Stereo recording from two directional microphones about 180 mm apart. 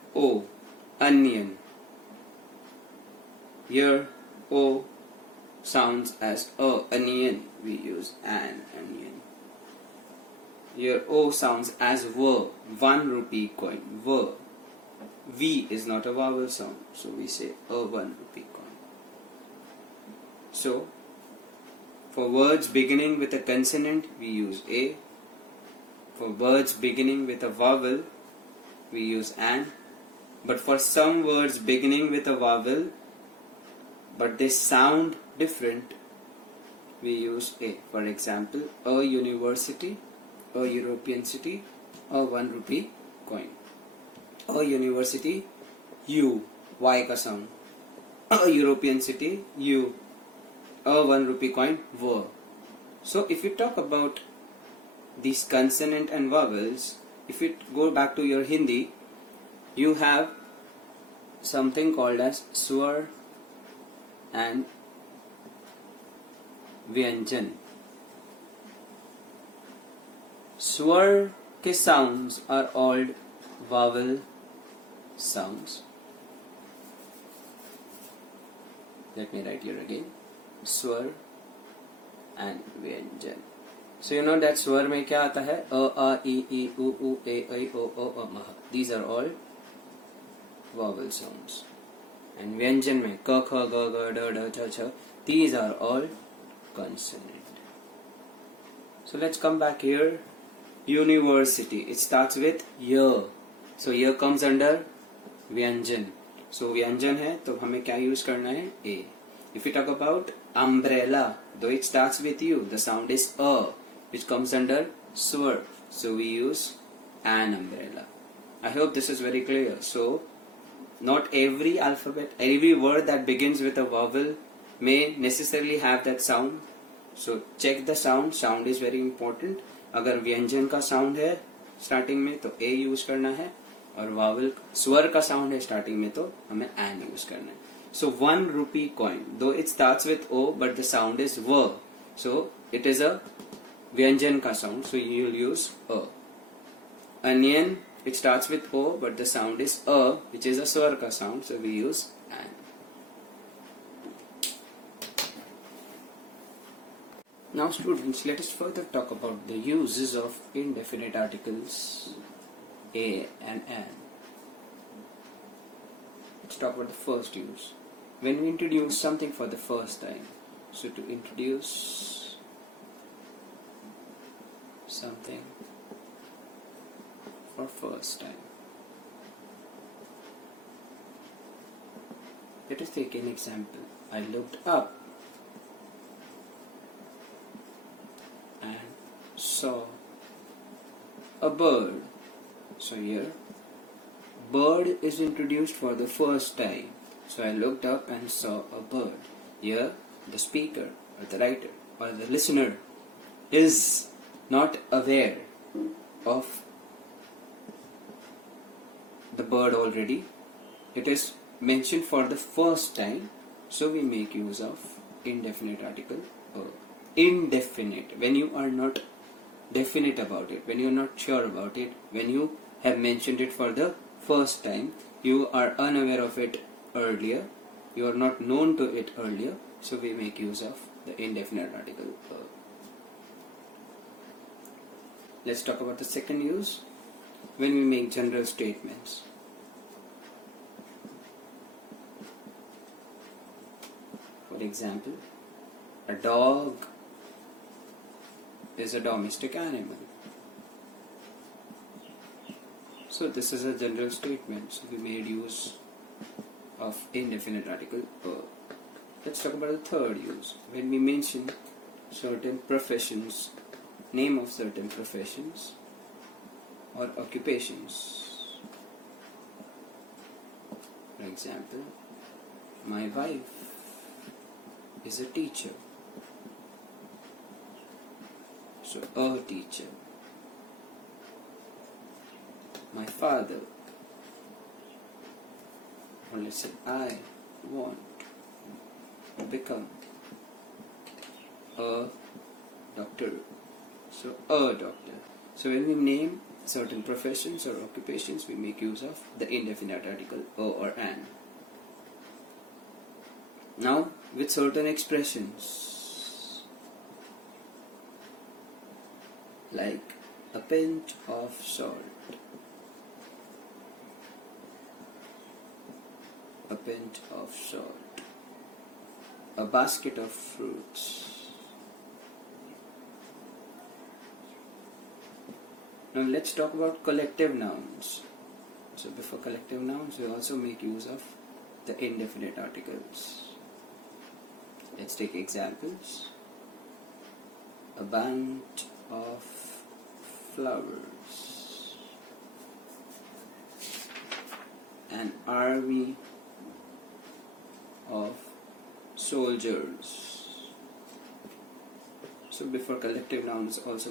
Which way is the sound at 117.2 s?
40° left (ahead or behind).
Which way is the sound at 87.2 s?
30° left (ahead or behind).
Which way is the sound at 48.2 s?
40° left (ahead or behind).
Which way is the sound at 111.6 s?
40° left (ahead or behind).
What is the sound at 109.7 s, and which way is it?
Speech, 40° left (ahead or behind).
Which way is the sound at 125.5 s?
45° left (ahead or behind).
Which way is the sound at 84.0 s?
25° left (ahead or behind).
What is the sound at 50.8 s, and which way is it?
Speech, 40° left (ahead or behind).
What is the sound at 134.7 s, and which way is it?
Speech, 35° left (ahead or behind).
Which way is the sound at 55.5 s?
40° left (ahead or behind).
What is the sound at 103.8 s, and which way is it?
Speech, 40° left (ahead or behind).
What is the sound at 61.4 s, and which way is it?
Speech, 25° left (ahead or behind).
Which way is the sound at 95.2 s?
30° left (ahead or behind).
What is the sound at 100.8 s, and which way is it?
Speech, 45° left (ahead or behind).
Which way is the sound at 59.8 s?
40° left (ahead or behind).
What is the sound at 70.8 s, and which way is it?
Speech, 30° left (ahead or behind).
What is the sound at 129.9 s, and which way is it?
Speech, 40° left (ahead or behind).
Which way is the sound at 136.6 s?
45° left (ahead or behind).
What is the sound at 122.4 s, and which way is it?
Speech, 40° left (ahead or behind).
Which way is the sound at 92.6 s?
35° left (ahead or behind).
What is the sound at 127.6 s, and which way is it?
Speech, 40° left (ahead or behind).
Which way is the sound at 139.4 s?
40° left (ahead or behind).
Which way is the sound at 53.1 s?
40° left (ahead or behind).